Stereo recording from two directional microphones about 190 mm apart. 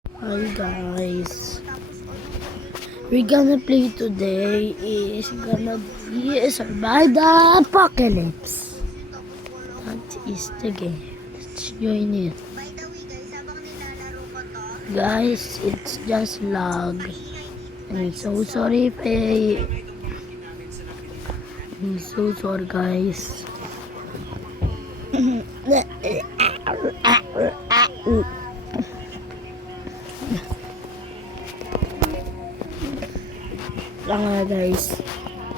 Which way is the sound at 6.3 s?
Centre (ahead or behind).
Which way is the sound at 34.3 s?
15° right (ahead or behind).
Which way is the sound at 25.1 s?
40° right (ahead or behind).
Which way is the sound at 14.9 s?
10° right (ahead or behind).